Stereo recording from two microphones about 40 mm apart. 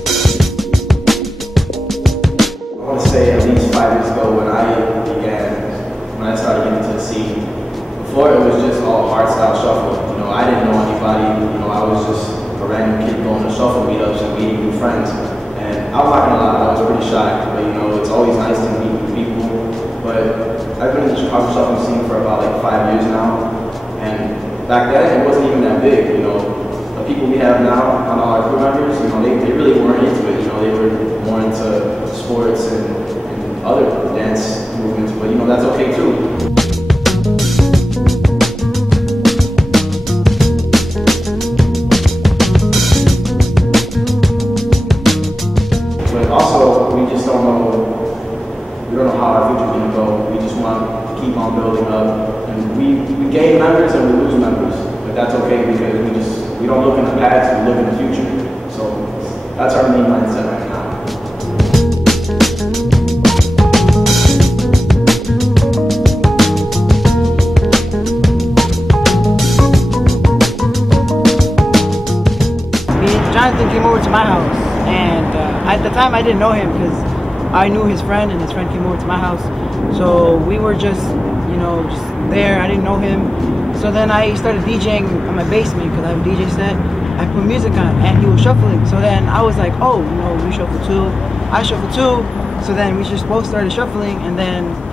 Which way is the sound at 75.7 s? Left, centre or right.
Centre.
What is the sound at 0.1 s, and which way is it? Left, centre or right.
Music, centre.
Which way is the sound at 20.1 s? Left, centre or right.
Centre.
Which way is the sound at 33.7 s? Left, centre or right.
Centre.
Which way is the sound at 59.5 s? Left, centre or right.
Centre.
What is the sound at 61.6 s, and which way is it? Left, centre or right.
Music, centre.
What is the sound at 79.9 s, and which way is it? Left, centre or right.
Speech, centre.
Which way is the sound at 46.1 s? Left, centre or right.
Centre.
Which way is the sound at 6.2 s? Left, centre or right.
Centre.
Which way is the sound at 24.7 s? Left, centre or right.
Centre.